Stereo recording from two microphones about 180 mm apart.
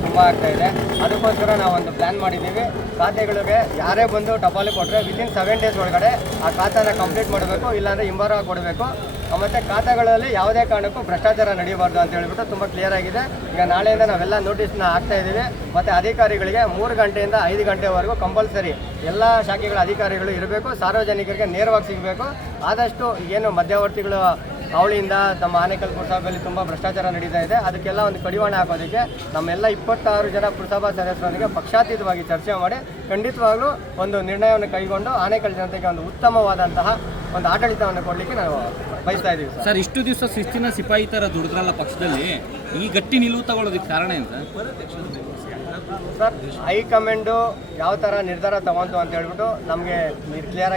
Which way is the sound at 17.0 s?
5° left (ahead or behind).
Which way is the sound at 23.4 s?
5° left (ahead or behind).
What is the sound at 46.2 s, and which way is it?
Speech, 5° left (ahead or behind).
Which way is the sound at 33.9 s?
5° left (ahead or behind).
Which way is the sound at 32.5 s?
Centre (ahead or behind).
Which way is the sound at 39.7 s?
55° right (ahead or behind).